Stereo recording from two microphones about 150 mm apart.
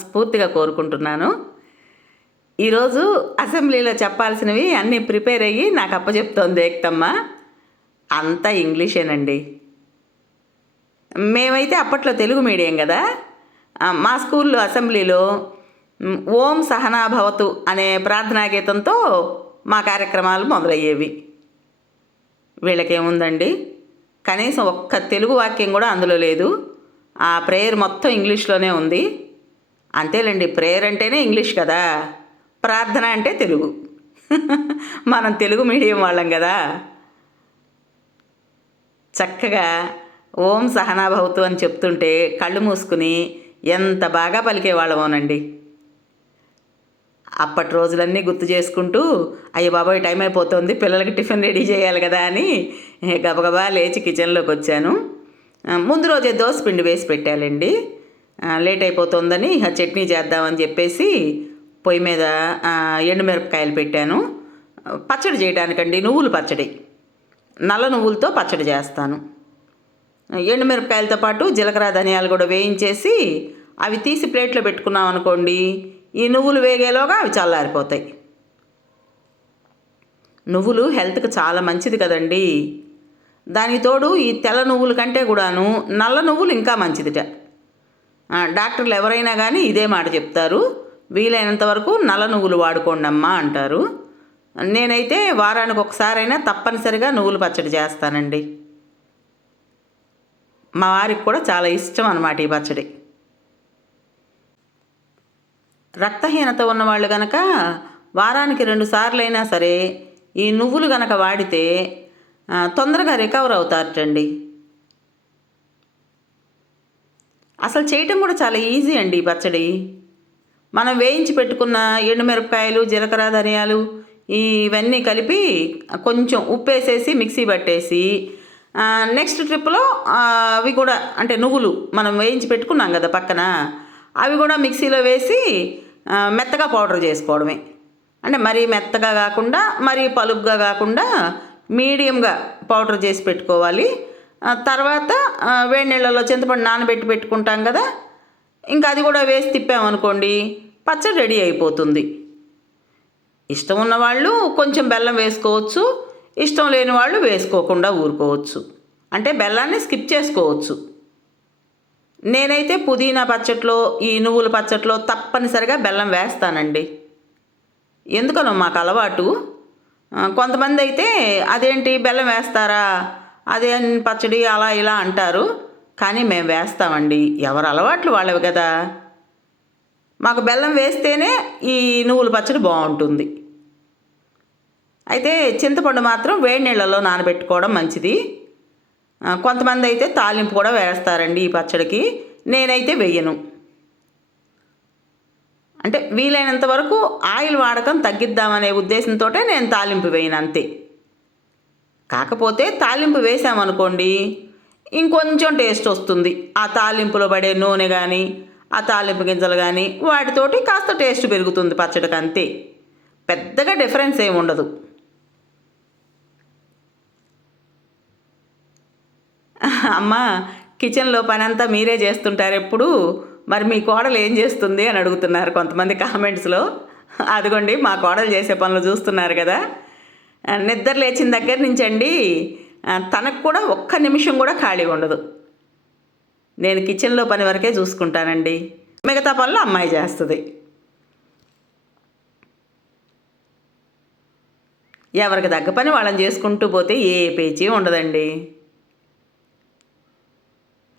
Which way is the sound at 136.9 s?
15° left (ahead or behind).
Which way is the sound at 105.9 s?
15° left (ahead or behind).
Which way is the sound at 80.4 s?
15° left (ahead or behind).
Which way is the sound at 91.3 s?
15° left (ahead or behind).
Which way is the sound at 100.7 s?
15° left (ahead or behind).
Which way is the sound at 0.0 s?
10° left (ahead or behind).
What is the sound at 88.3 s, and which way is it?
A man's voice, 10° left (ahead or behind).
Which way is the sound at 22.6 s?
10° left (ahead or behind).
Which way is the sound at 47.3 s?
20° left (ahead or behind).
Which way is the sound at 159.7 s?
15° left (ahead or behind).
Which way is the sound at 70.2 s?
20° left (ahead or behind).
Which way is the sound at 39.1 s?
15° left (ahead or behind).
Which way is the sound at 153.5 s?
15° left (ahead or behind).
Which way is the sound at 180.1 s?
15° left (ahead or behind).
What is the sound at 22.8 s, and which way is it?
Speech, 10° left (ahead or behind).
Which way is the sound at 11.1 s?
10° left (ahead or behind).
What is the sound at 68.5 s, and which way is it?
A man's voice, 15° left (ahead or behind).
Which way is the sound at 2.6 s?
10° left (ahead or behind).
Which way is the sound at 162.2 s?
15° left (ahead or behind).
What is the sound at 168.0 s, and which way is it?
A woman's voice, 15° left (ahead or behind).